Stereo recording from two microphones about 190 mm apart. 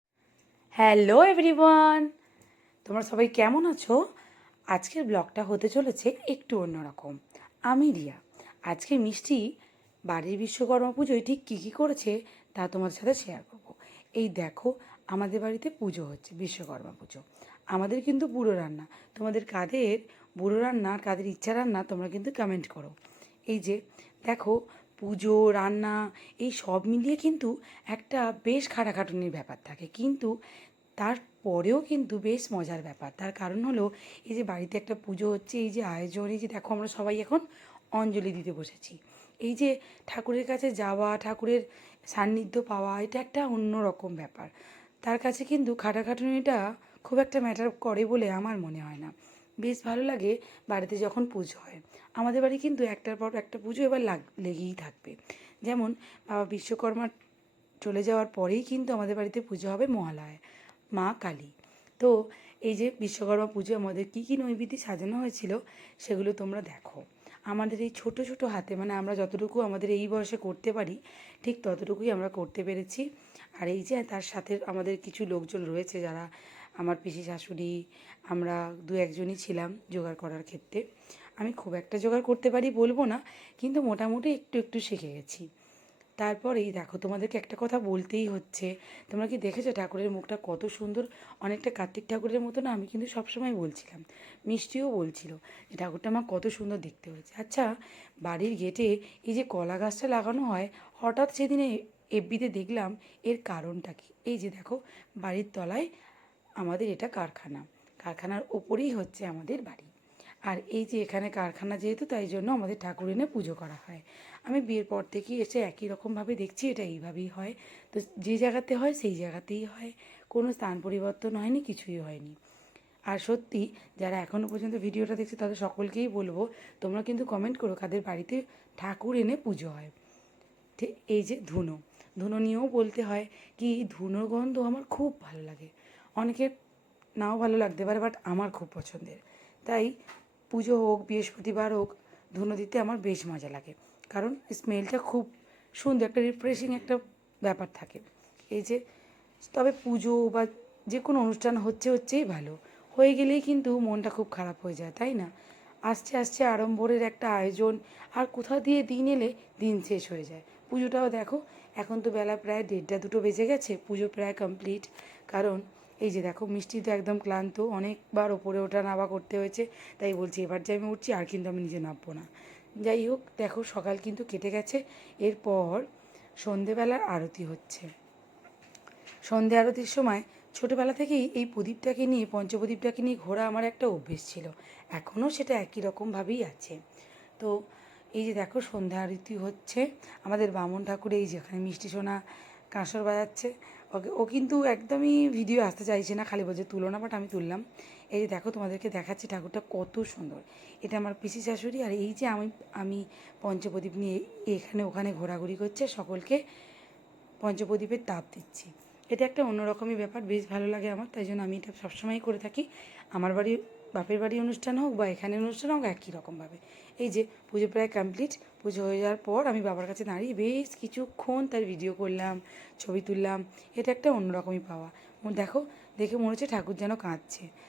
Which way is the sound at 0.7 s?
5° right (ahead or behind).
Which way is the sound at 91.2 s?
Centre (ahead or behind).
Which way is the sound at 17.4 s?
10° left (ahead or behind).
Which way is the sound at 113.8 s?
Centre (ahead or behind).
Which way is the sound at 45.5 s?
Centre (ahead or behind).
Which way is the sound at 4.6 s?
Centre (ahead or behind).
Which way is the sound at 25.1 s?
Centre (ahead or behind).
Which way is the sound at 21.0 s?
5° left (ahead or behind).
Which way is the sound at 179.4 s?
5° left (ahead or behind).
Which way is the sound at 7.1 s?
15° left (ahead or behind).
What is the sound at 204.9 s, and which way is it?
A woman's voice, 5° left (ahead or behind).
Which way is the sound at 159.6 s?
5° left (ahead or behind).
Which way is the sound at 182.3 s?
5° left (ahead or behind).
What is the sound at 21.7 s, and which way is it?
A woman's voice, 15° left (ahead or behind).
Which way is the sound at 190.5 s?
15° left (ahead or behind).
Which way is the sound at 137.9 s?
20° left (ahead or behind).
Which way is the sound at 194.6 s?
5° left (ahead or behind).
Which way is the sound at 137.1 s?
15° left (ahead or behind).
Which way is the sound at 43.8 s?
Centre (ahead or behind).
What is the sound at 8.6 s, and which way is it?
A woman's voice, centre (ahead or behind).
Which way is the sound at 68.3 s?
Centre (ahead or behind).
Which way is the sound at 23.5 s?
Centre (ahead or behind).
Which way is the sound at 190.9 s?
Centre (ahead or behind).